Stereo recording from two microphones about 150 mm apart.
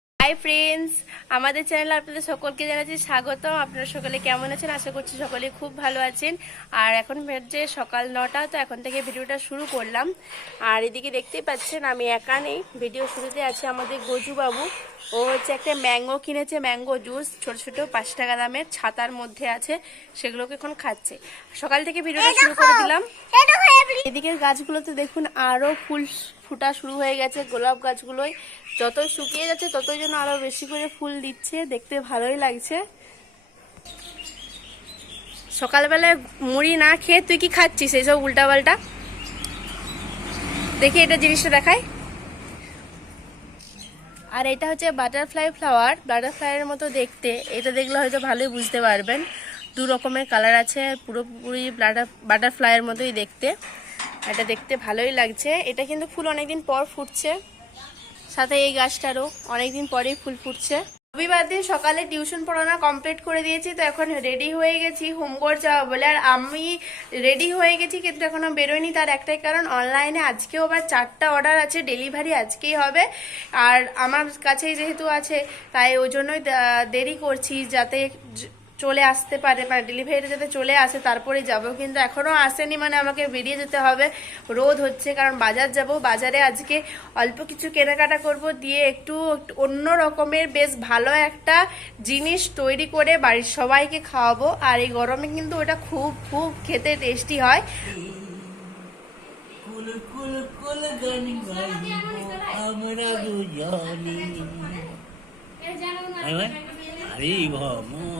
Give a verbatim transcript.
Hi friends, আমাদের চ্যানেলে আপনাদের সকলকে জানাচ্ছি স্বাগত। আপনারা সকলে কেমন আছেন? আশা করছি সকলে খুব ভালো আছেন। আর এখন বাজে সকাল নটা, তো এখন থেকে ভিডিওটা শুরু করলাম। আর এদিকে দেখতেই পাচ্ছেন আমি একা নেই, ভিডিও শুরুতে আছে আমাদের গজু বাবু। ও হচ্ছে একটা ম্যাঙ্গো কিনেছে, ম্যাঙ্গো জুস ছোট ছোট পাঁচ টাকা দামের, ছাতার মধ্যে আছে, সেগুলোকে এখন খাচ্ছে। সকাল থেকে ভিডিওটা শুরু করে দিলাম। এদিকের গাছগুলোতে দেখুন আরো ফুল ফুটা শুরু হয়ে গেছে। গোলাপ গাছগুলোই যতই শুকিয়ে যাচ্ছে ততই যেন আরো বেশি করে ফুল দিচ্ছে, দেখতে ভালোই লাগছে। সকালবেলায় মুড়ি না খেয়ে তুই কি খাচ্ছিস এইসব উল্টা পাল্টা? দেখি এটা জিনিসটা দেখায়। আর এটা হচ্ছে বাটারফ্লাই ফ্লাওয়ার, বাটারফ্লাইয়ের মতো দেখতে। এটা দেখলে হয়তো ভালোই বুঝতে পারবেন, দু রকমের কালার আছে, পুরোপুরি বাটারফ্লাইয়ের মতোই দেখতে। এটা দেখতে ভালোই লাগছে। এটা কিন্তু ফুল অনেকদিন পর ফুটছে, সাথে এই গাছটারও অনেকদিন পরেই ফুল ফুটছে। রবিবার দিন সকালে টিউশন পড়ানো কমপ্লিট করে দিয়েছি, তো এখন রেডি হয়ে গেছি হোমওয়ার্ক যাওয়া বলে। আর আমি রেডি হয়ে গেছি কিন্তু এখনো বেরোয়নি, তার একটাই কারণ অনলাইনে আজকেও আবার চারটা অর্ডার আছে, ডেলিভারি আজকেই হবে। আর আমার কাছেই যেহেতু আছে তাই ওই জন্যই দেরি করছি, যাতে চলে আসতে পারে, মানে ডেলিভারিটা যাতে চলে আসে তারপরে যাব। কিন্তু এখনও আসেনি, মানে আমাকে বেরিয়ে যেতে হবে, রোদ হচ্ছে, কারণ বাজার যাব। বাজারে আজকে অল্প কিছু কেনাকাটা করব, দিয়ে একটু অন্য রকমের বেশ ভালো একটা জিনিস তৈরি করে বাড়ির সবাইকে খাওয়াবো। আর এই গরমে কিন্তু ওটা খুব খুব খেতে টেস্টি হয়।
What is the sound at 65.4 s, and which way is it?
A woman's voice, 5° right (ahead or behind).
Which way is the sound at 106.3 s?
40° right (ahead or behind).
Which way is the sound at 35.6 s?
5° right (ahead or behind).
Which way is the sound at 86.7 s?
5° right (ahead or behind).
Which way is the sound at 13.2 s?
5° right (ahead or behind).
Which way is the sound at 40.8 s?
Centre (ahead or behind).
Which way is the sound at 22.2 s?
15° right (ahead or behind).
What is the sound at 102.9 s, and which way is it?
Speech, 45° right (ahead or behind).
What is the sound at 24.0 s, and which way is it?
Speech, 15° left (ahead or behind).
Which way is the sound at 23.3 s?
10° right (ahead or behind).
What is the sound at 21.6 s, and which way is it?
A woman's voice, centre (ahead or behind).